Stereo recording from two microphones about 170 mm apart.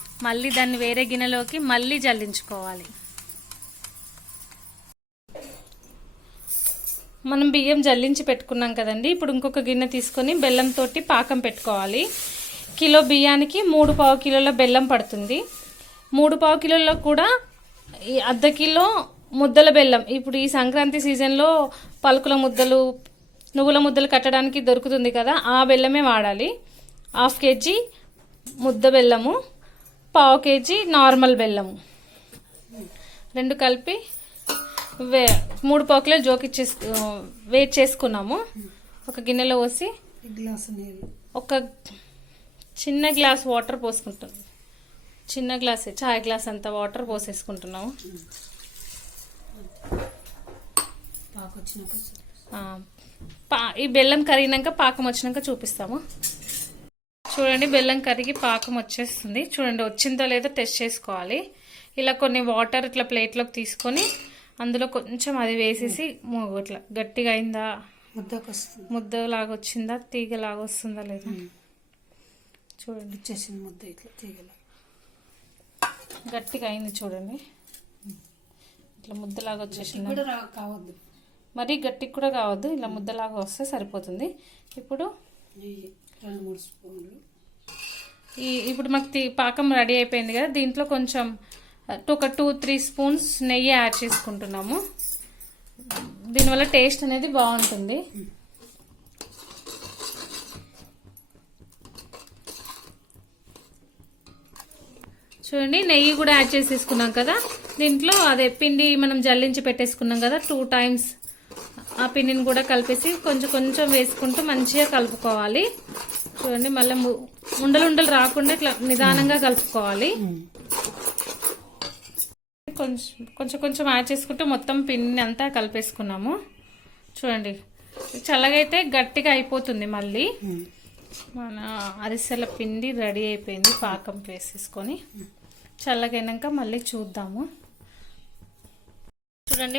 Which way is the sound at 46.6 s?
Centre (ahead or behind).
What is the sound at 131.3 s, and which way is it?
A woman's voice, 5° left (ahead or behind).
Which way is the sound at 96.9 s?
20° right (ahead or behind).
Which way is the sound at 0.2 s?
Centre (ahead or behind).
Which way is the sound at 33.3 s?
Centre (ahead or behind).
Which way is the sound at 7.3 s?
5° left (ahead or behind).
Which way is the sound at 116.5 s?
10° left (ahead or behind).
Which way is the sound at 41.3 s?
5° right (ahead or behind).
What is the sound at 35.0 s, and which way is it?
Speech, 5° right (ahead or behind).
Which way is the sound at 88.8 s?
Centre (ahead or behind).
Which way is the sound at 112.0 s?
10° left (ahead or behind).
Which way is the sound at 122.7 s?
Centre (ahead or behind).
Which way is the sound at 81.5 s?
Centre (ahead or behind).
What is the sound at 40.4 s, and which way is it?
A woman's voice, 70° right (ahead or behind).